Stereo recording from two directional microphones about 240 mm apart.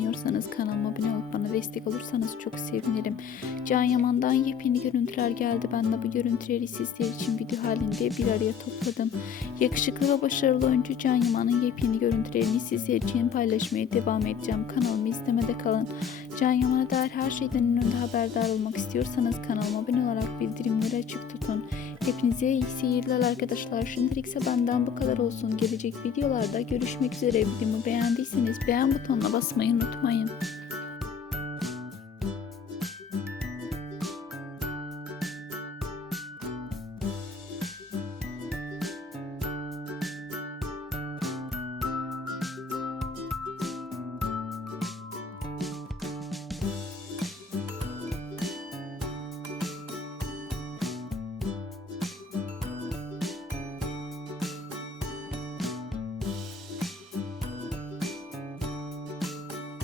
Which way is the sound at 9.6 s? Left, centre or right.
Left.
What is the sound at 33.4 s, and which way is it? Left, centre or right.
Music, centre.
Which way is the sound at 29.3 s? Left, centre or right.
Left.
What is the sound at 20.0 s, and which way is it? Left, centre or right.
Music, left.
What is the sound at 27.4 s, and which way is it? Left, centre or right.
Music, left.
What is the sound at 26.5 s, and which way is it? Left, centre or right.
Speech, left.